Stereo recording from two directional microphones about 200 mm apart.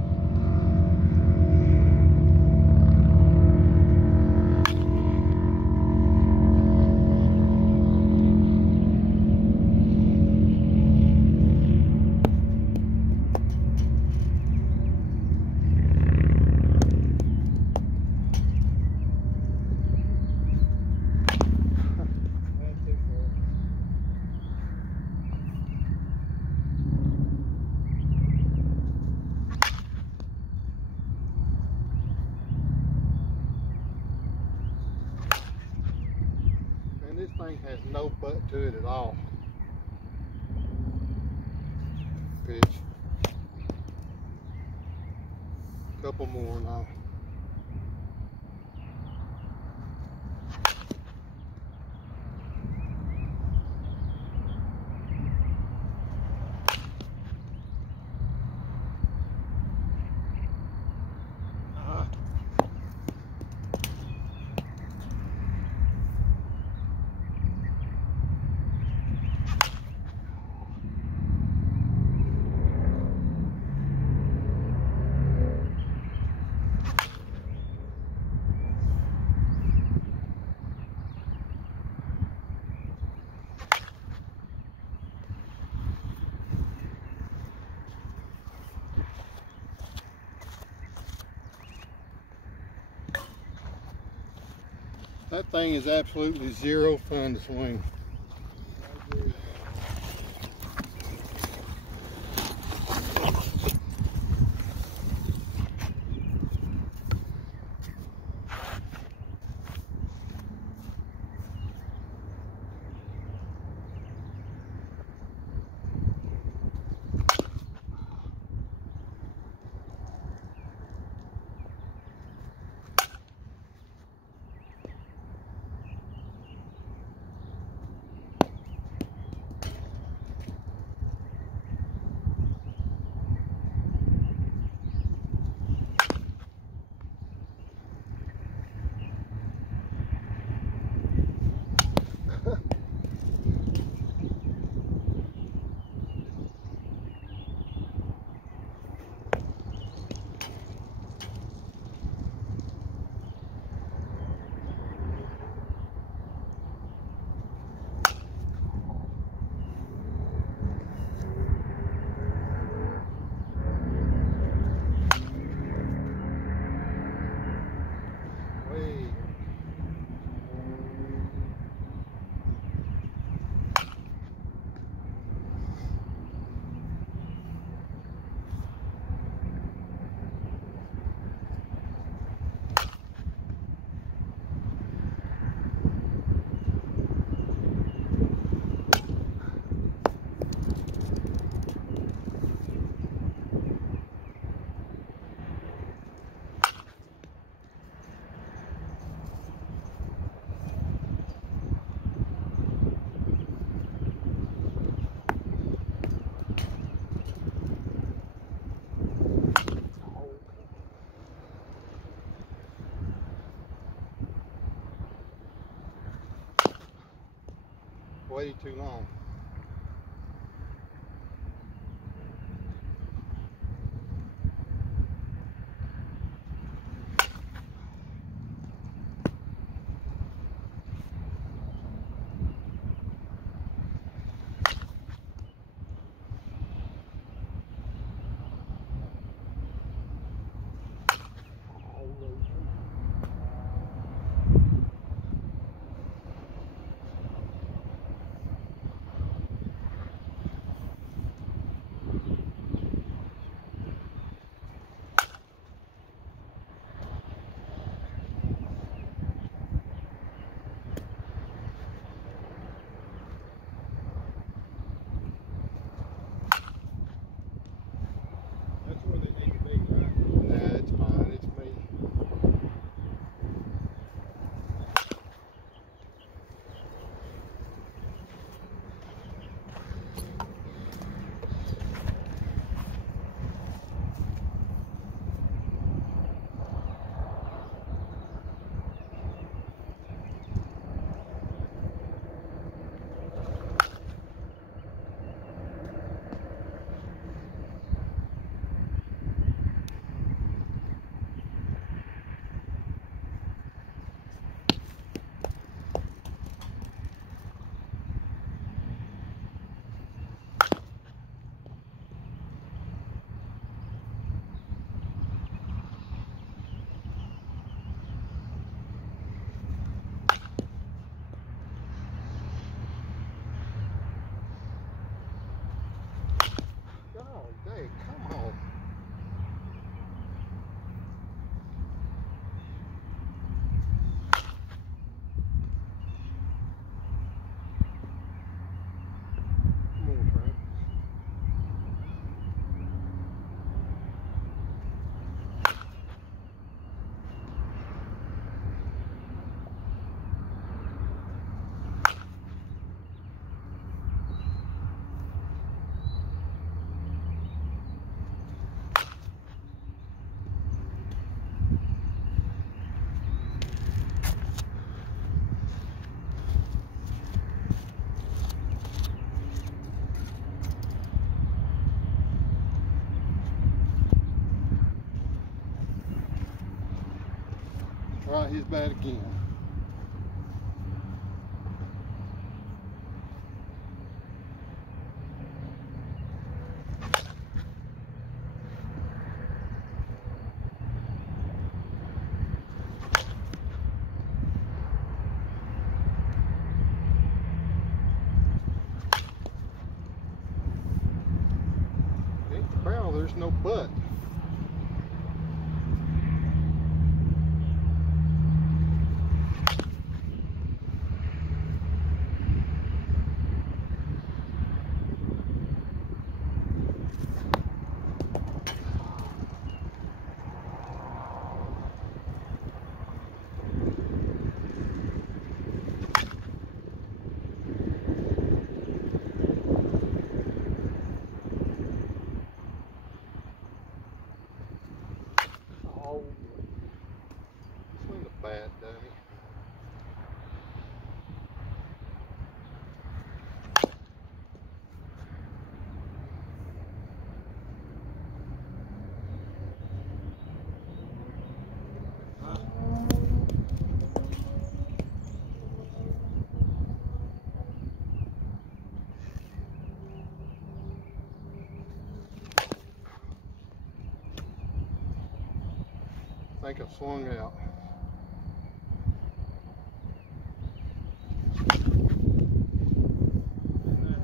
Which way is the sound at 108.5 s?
5° left (ahead or behind).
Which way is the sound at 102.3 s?
30° right (ahead or behind).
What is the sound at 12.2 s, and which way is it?
Hum, 10° right (ahead or behind).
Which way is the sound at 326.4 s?
15° right (ahead or behind).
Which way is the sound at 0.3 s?
20° left (ahead or behind).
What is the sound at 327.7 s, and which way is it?
Vehicle, centre (ahead or behind).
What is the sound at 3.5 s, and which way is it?
Vehicle, centre (ahead or behind).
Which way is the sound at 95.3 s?
30° left (ahead or behind).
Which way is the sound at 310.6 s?
10° right (ahead or behind).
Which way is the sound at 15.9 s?
45° left (ahead or behind).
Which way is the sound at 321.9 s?
Centre (ahead or behind).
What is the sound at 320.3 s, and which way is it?
Whip, 15° right (ahead or behind).